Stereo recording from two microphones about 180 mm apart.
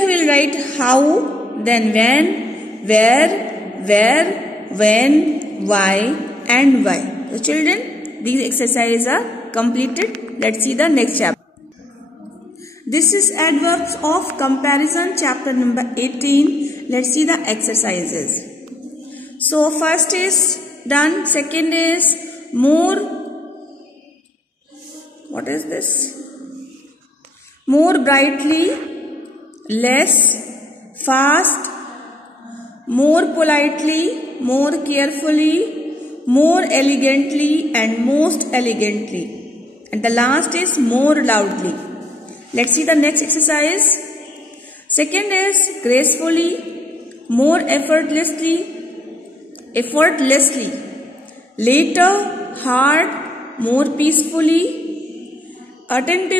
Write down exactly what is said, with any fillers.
we will write how, then when, where, where, when, why and why. So children, these exercises are completed. Let's see the next chapter. This is adverbs of comparison chapter number eighteen. Let's see the exercises. So first is done. Second is more. What is this? More brightly, less, fast, more politely, more carefully, more elegantly and most elegantly. And the last is more loudly. Let's see the next exercise. Second is gracefully, more effortlessly, effortlessly, later, hard, more peacefully, attentive.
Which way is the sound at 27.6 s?
15° left (ahead or behind).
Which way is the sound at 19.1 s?
10° left (ahead or behind).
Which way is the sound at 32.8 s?
10° left (ahead or behind).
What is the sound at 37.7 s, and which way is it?
A woman's voice, 10° left (ahead or behind).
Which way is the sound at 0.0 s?
5° left (ahead or behind).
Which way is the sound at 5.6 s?
5° left (ahead or behind).